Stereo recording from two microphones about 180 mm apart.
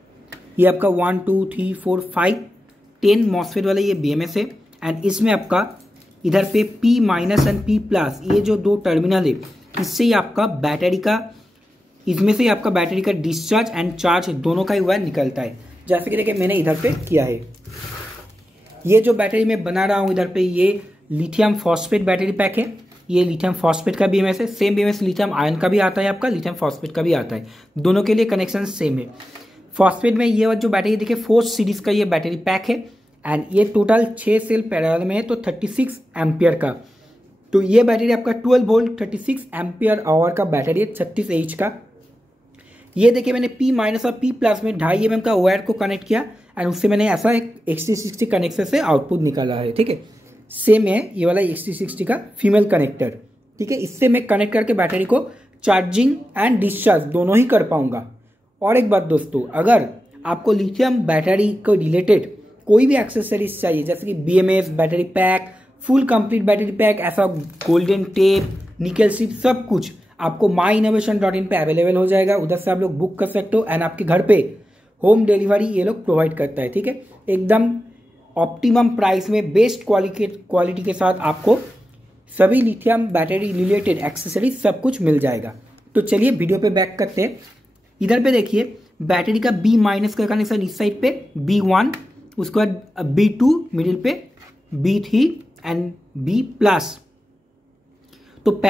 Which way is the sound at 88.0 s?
5° right (ahead or behind).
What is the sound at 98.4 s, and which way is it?
A woman's voice, centre (ahead or behind).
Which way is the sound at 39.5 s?
10° right (ahead or behind).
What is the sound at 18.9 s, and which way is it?
Speech, 10° right (ahead or behind).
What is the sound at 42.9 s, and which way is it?
Speech, 5° right (ahead or behind).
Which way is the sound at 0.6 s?
10° right (ahead or behind).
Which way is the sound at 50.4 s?
10° right (ahead or behind).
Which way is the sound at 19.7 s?
5° right (ahead or behind).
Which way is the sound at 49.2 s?
25° right (ahead or behind).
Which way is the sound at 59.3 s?
10° right (ahead or behind).